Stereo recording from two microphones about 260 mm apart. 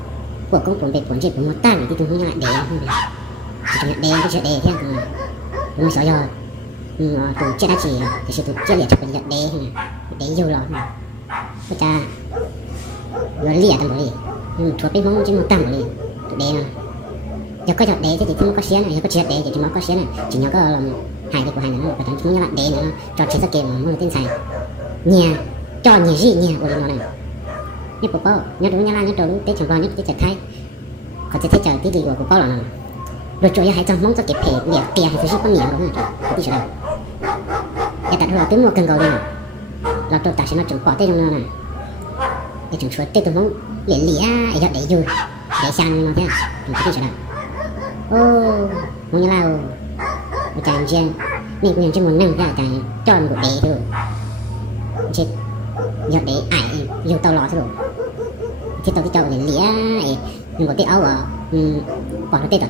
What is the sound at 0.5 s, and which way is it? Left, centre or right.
A woman's voice, right.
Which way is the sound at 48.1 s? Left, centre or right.
Right.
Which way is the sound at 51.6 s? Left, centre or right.
Right.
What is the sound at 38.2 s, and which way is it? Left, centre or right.
A woman's voice, right.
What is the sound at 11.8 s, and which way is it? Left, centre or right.
A woman's voice, right.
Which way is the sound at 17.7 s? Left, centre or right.
Right.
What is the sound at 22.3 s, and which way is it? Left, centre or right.
A woman's voice, right.